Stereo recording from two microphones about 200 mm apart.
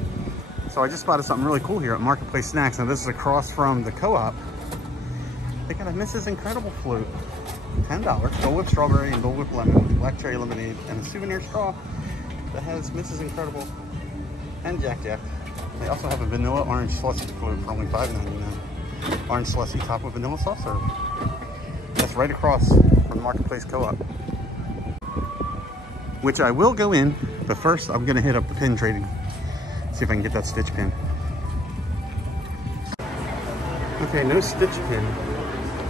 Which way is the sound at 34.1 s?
15° right (ahead or behind).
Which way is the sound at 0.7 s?
15° right (ahead or behind).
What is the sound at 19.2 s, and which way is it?
Speech, 15° right (ahead or behind).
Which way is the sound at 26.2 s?
15° right (ahead or behind).